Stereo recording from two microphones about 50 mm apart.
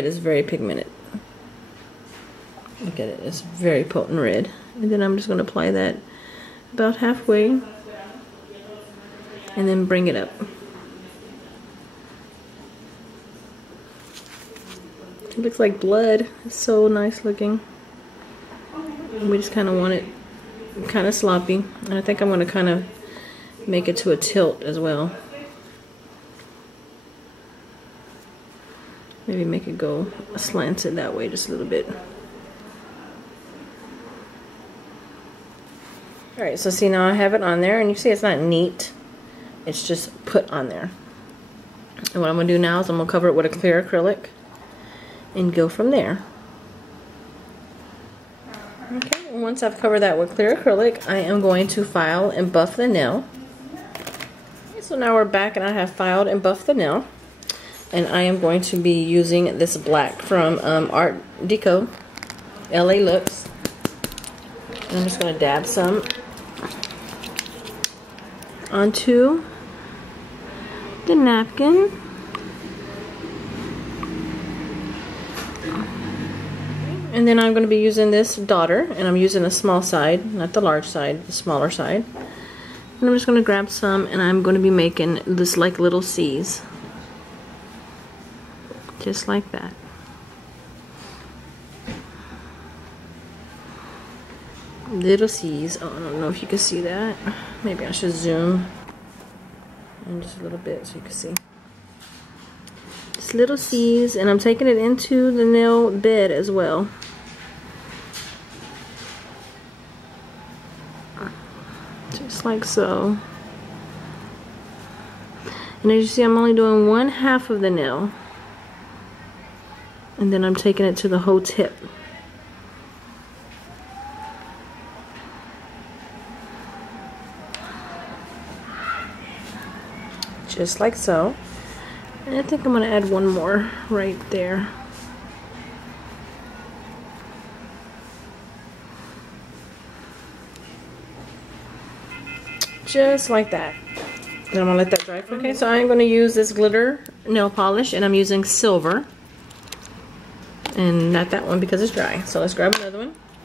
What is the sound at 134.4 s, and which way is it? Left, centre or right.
Speech, left.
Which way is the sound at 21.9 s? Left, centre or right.
Left.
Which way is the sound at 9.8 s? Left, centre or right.
Left.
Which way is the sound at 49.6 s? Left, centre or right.
Left.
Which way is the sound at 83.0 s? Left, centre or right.
Left.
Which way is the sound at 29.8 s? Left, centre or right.
Left.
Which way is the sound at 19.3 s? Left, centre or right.
Left.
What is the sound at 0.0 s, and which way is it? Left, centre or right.
Speech, left.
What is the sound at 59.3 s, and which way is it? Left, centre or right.
Speech, centre.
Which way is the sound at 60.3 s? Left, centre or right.
Centre.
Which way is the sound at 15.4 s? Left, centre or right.
Left.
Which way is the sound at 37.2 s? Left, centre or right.
Centre.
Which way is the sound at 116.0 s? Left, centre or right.
Centre.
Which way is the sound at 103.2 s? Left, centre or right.
Left.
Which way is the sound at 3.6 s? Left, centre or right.
Centre.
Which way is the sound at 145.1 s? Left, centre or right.
Centre.